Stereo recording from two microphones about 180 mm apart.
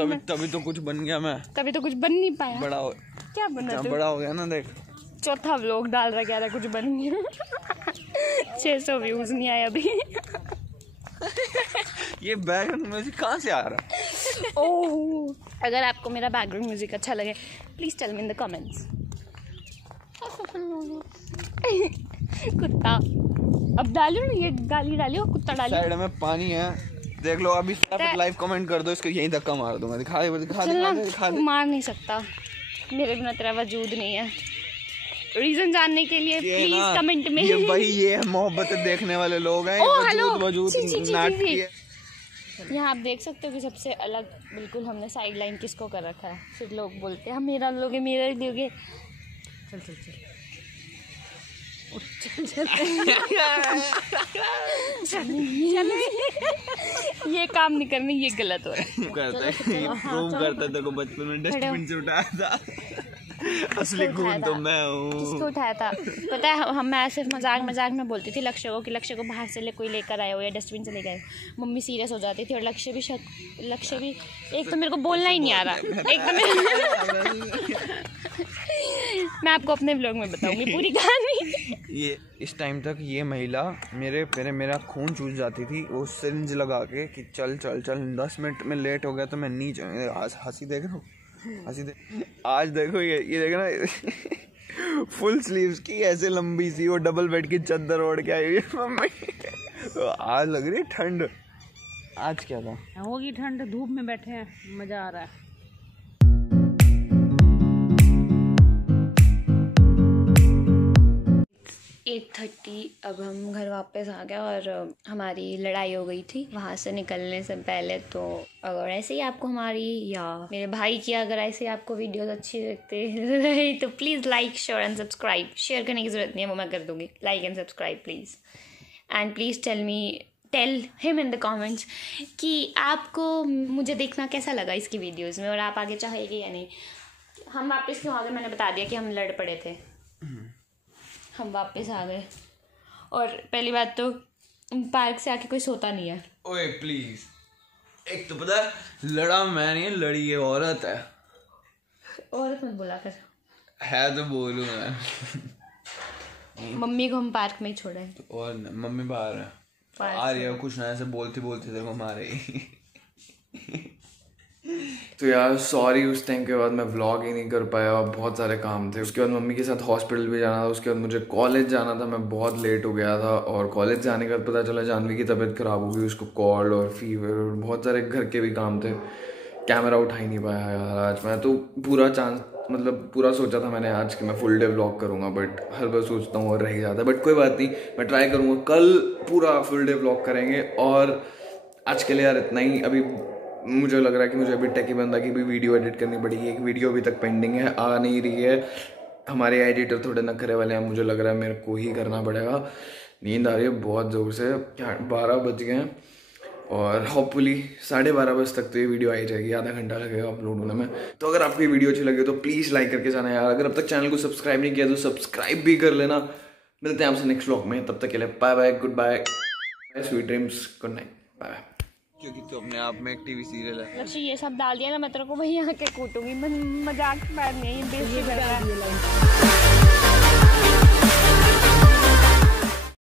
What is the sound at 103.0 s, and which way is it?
A man's voice, 10° left (ahead or behind).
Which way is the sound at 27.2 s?
10° right (ahead or behind).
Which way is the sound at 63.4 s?
5° right (ahead or behind).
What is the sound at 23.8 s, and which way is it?
Speech, 5° right (ahead or behind).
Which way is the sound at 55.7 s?
5° left (ahead or behind).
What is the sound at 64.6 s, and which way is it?
Speech, 40° right (ahead or behind).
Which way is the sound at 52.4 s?
20° right (ahead or behind).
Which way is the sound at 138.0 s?
20° left (ahead or behind).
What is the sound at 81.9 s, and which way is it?
Speech, 20° right (ahead or behind).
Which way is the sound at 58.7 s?
55° right (ahead or behind).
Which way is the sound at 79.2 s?
5° right (ahead or behind).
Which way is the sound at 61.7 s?
65° right (ahead or behind).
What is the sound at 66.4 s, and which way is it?
Speech, centre (ahead or behind).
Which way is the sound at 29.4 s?
25° right (ahead or behind).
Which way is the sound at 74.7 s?
5° left (ahead or behind).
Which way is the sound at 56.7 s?
15° left (ahead or behind).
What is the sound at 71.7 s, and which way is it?
Speech, 30° left (ahead or behind).